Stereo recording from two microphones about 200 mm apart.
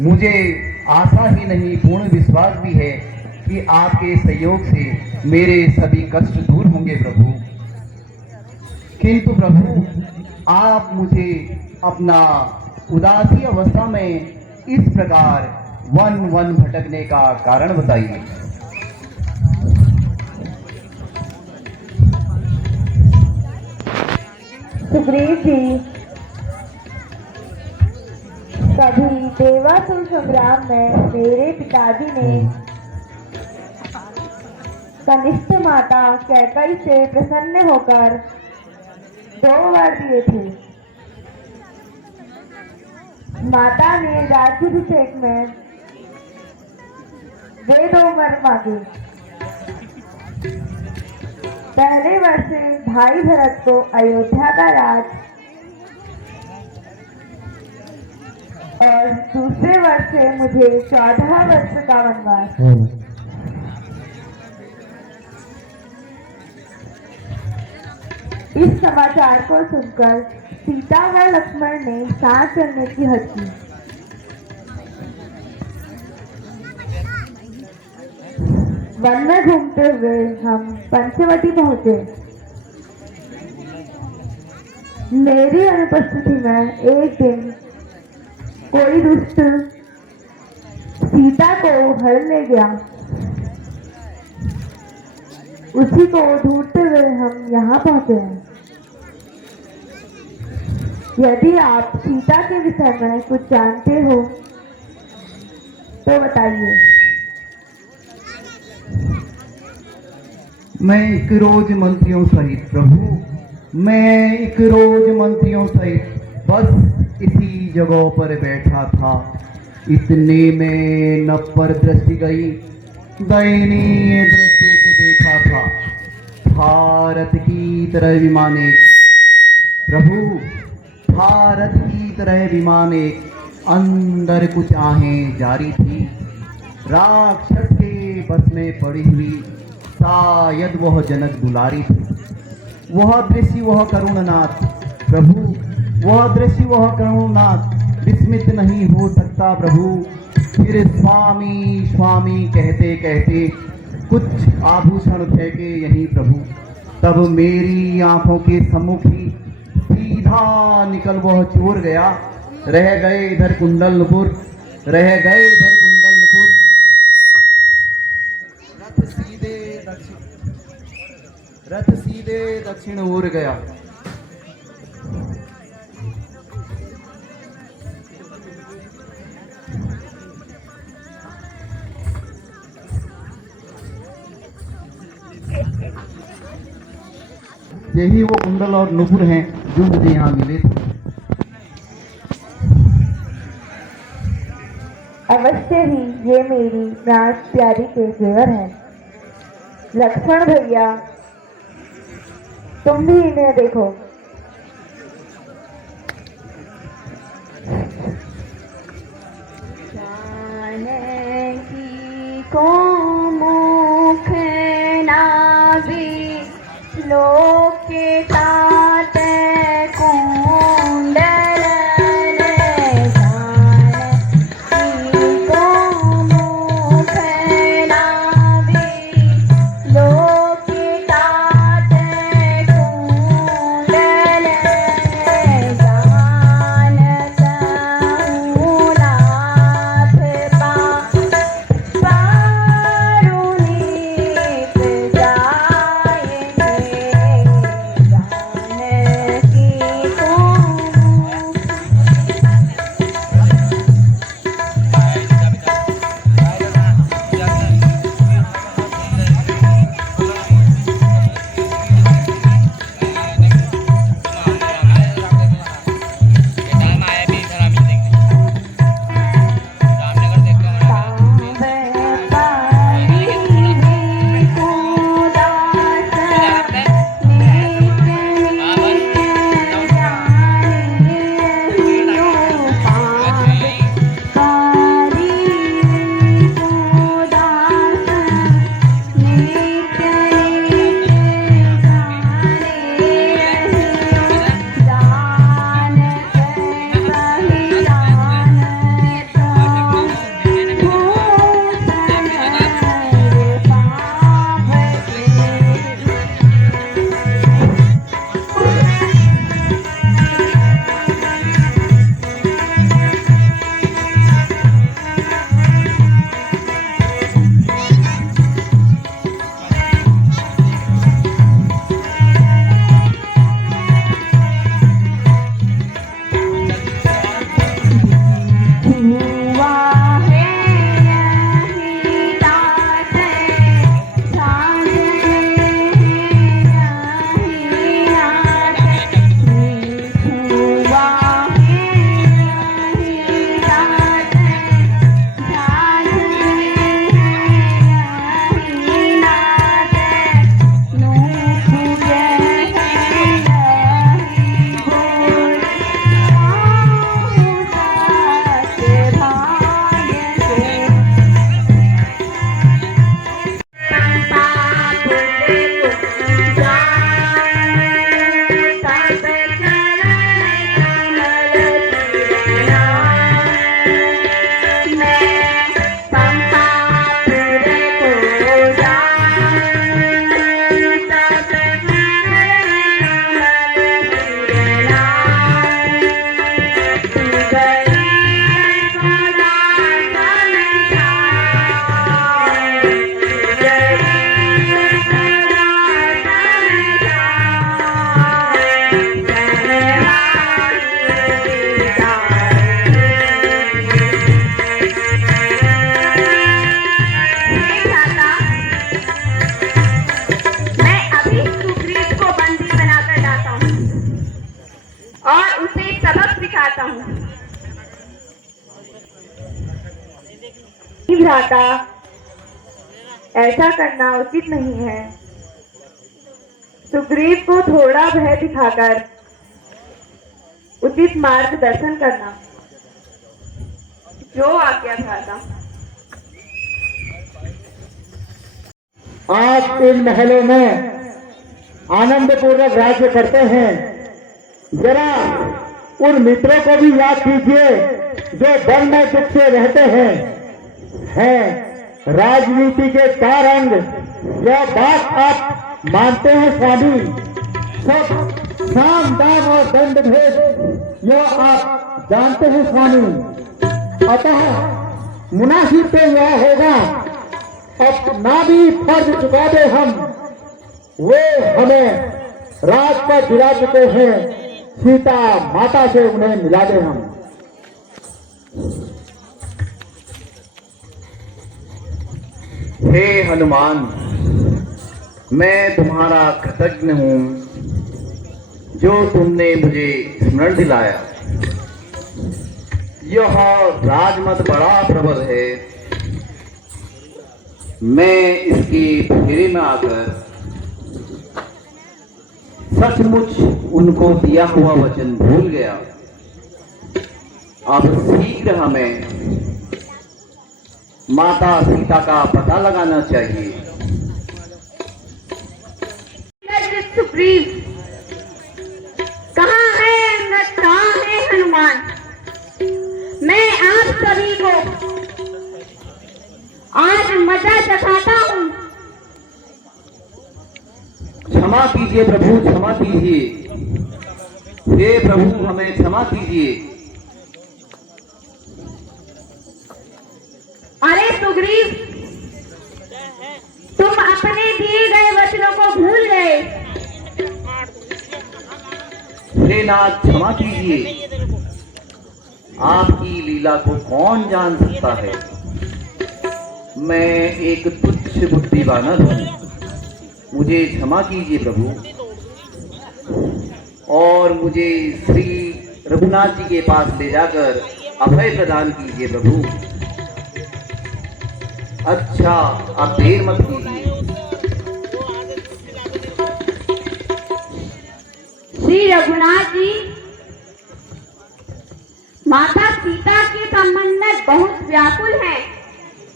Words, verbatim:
मुझे आशा ही नहीं पूर्ण विश्वास भी है कि आपके सहयोग से मेरे सभी कष्ट दूर होंगे प्रभु। किंतु प्रभु आप मुझे अपना उदासी अवस्था में इस प्रकार वन वन भटकने का कारण बताइए। सुग्रीव जी, कभी देवासुर संग्राम में मेरे पिताजी ने कनिष्ठ माता कैकेयी से प्रसन्न होकर दो वर दिए थे। माता ने राज्याभिषेक में वे दो वर मांगे। पहले वर से भाई भरत को अयोध्या का राज और दूसरे वर्ष से मुझे चौदह वर्ष का वनवास। इस समाचार को सुनकर सीता व लक्ष्मण ने साथ चलने की हद की। वन में घूमते हुए हम पंचवटी पहुंचे। मेरी अनुपस्थिति में एक दिन कोई दुष्ट सीता को हर ले गया। उसी को ढूंढते हुए हम यहाँ पहुंचे हैं। यदि आप सीता के विषय में कुछ जानते हो तो बताइए। मैं एक रोज मंत्रियों सहित प्रभु मैं एक रोज मंत्रियों सहित बस इसी जगह पर बैठा था। इतने में न पर दृष्टि गई, दयनीय दृश्य को देखा था। भारत की तरह विमान एक प्रभु भारत की तरह विमान एक अंदर कुछ आहें जारी थी। राक्षस के बस में पड़ी हुई शायद वह जनक दुलारी थी। वह दृश्य वह करुणनाथ प्रभु वह दृश्य वह करुणनाथ विस्मित नहीं हो सकता प्रभु। फिर स्वामी स्वामी कहते कहते कुछ आभूषण फेंके यहीं प्रभु। तब मेरी आंखों के सम्मुख ही सीधा निकल वह चोर गया। रह गए इधर कुंडल नुपुर रह गए इधर कुंडल नुपुर। रथ सीधे दक्षिण रथ सीधे दक्षिण ओर गया। यही वो कुंडल और नुपुर हैं जो मुझे यहाँ मिले थे। अवश्य ही ये मेरी प्राण प्यारी के जेवर हैं। लक्ष्मण भैया तुम भी इन्हें देखो। जानकी को मुख नाभि लोके ताते कुंडल भ्राता, ऐसा करना उचित नहीं है। सुग्रीव को थोड़ा भय दिखाकर उचित मार्गदर्शन करना। जो आज्ञा भ्राता। आप इन महलों में आनंद पूर्वक राज्य करते हैं, जरा उन मित्रों को भी याद कीजिए जो वन में दुख से रहते हैं। हैं राजनीति के चार अंग, यह बात आप मानते हैं स्वामी। सब साम दाम और दंड भेद यह आप जानते हैं स्वामी। अतः मुनासिब तो यह होगा अपना भी फर्ज चुका दे हम। वो हमें राज पर दिला चुके हैं, सीता माता से उन्हें मिला दे हम। हे हनुमान, मैं तुम्हारा कृतज्ञ हूँ जो तुमने मुझे स्मरण दिलाया। यह राजमत बड़ा प्रबल है, मैं इसकी फेरी में आकर सचमुच उनको दिया हुआ वचन भूल गया। अब शीघ्र हमें माता सीता का पता लगाना चाहिए। सुग्रीव, कहाँ है कहाँ है हनुमान? मैं आप सभी को आज मजा चखाता हूँ। क्षमा कीजिए प्रभु, क्षमा कीजिए। हे प्रभु, हमें क्षमा कीजिए। अरे सुग्रीव, तुम अपने दिए गए वचनों को भूल गए। हे नाथ, क्षमा कीजिए। आपकी लीला को कौन जान सकता है? मैं एक तुच्छ बुद्धि वानर हूँ, मुझे क्षमा कीजिए प्रभु। और मुझे श्री रघुनाथ जी के पास ले जाकर अभय प्रदान कीजिए प्रभु। अच्छा, आप देर मत कीजिए। श्री रघुनाथ जी, माता सीता के संबंध में बहुत व्याकुल हैं।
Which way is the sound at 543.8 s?
55° right (ahead or behind).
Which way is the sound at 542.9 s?
35° right (ahead or behind).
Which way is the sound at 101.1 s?
55° right (ahead or behind).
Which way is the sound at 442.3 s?
25° right (ahead or behind).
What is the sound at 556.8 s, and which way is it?
Music, 20° right (ahead or behind).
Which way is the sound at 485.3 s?
55° right (ahead or behind).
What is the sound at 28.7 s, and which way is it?
A woman's voice, 55° right (ahead or behind).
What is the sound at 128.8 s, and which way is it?
Fire alarm, centre (ahead or behind).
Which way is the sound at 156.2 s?
55° right (ahead or behind).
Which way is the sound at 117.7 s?
60° right (ahead or behind).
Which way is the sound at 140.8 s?
60° right (ahead or behind).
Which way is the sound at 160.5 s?
55° right (ahead or behind).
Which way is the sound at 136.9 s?
60° right (ahead or behind).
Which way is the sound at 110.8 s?
60° right (ahead or behind).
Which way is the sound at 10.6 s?
50° right (ahead or behind).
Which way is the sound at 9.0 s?
50° right (ahead or behind).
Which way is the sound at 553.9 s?
30° right (ahead or behind).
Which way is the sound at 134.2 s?
55° right (ahead or behind).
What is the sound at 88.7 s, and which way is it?
A woman's voice, 55° right (ahead or behind).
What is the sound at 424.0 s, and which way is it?
A woman's voice, 45° right (ahead or behind).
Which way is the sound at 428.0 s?
30° right (ahead or behind).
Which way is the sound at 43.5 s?
55° right (ahead or behind).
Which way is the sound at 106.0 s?
55° right (ahead or behind).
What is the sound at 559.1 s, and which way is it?
Speech, 35° right (ahead or behind).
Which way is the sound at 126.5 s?
55° right (ahead or behind).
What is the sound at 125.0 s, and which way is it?
Music, 55° right (ahead or behind).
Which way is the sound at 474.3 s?
30° right (ahead or behind).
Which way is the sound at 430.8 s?
30° right (ahead or behind).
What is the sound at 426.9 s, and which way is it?
A woman's voice, 45° right (ahead or behind).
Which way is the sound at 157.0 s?
65° right (ahead or behind).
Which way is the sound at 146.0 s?
60° right (ahead or behind).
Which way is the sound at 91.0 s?
55° right (ahead or behind).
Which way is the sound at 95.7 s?
55° right (ahead or behind).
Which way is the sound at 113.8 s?
60° right (ahead or behind).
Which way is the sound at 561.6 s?
35° right (ahead or behind).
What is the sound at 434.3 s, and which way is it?
Speech, 30° right (ahead or behind).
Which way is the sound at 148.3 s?
55° right (ahead or behind).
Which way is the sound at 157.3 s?
55° right (ahead or behind).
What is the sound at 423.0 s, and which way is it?
A woman's voice, 30° right (ahead or behind).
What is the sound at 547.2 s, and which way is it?
Music, 35° right (ahead or behind).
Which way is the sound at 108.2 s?
60° right (ahead or behind).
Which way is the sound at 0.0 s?
55° right (ahead or behind).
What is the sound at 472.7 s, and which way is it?
A man's voice, 55° right (ahead or behind).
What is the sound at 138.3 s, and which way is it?
Speech, 55° right (ahead or behind).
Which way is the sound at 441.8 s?
35° right (ahead or behind).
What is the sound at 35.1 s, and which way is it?
A woman's voice, 55° right (ahead or behind).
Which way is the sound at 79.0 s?
55° right (ahead or behind).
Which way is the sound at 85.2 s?
60° right (ahead or behind).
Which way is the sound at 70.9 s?
55° right (ahead or behind).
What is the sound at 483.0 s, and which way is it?
A man's voice, 50° right (ahead or behind).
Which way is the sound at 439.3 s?
45° right (ahead or behind).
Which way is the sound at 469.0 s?
50° right (ahead or behind).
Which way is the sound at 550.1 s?
30° right (ahead or behind).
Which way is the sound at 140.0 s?
55° right (ahead or behind).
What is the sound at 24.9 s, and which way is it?
A woman's voice, 50° right (ahead or behind).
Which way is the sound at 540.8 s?
50° right (ahead or behind).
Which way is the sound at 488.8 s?
55° right (ahead or behind).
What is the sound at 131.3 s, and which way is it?
Mantra, 60° right (ahead or behind).